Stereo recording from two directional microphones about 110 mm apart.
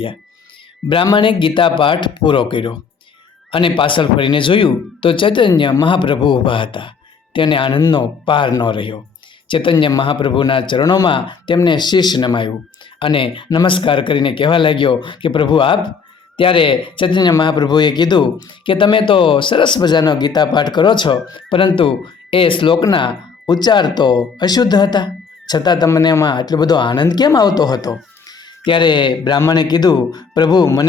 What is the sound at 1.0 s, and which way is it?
Speech, 45° left (ahead or behind).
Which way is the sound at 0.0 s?
50° left (ahead or behind).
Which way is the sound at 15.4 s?
50° left (ahead or behind).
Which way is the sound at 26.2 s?
45° left (ahead or behind).